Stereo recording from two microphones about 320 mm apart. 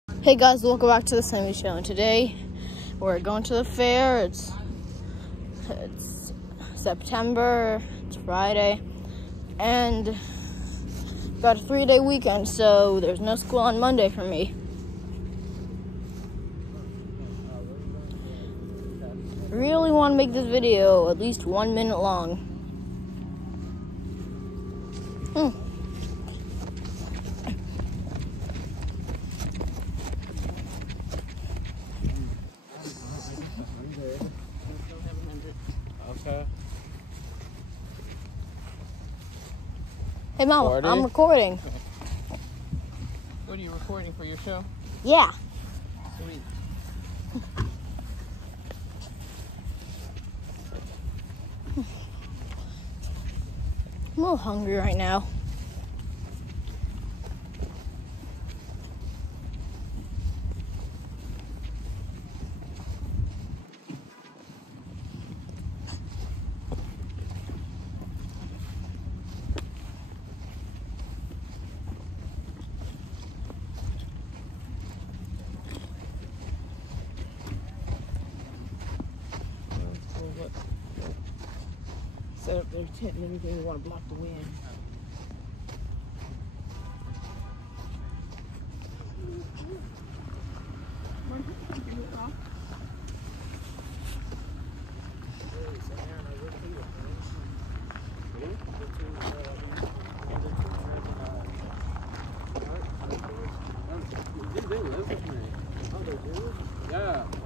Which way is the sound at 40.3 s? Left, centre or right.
Centre.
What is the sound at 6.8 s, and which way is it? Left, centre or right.
Speech, centre.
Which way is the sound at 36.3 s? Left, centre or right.
Left.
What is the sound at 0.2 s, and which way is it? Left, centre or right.
Speech, centre.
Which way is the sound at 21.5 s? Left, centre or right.
Centre.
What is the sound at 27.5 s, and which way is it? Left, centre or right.
Clip-clop, centre.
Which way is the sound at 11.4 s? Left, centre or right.
Centre.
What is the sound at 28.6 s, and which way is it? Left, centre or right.
Clip-clop, right.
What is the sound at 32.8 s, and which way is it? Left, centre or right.
Music, centre.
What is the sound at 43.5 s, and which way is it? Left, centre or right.
Speech, centre.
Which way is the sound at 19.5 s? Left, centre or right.
Centre.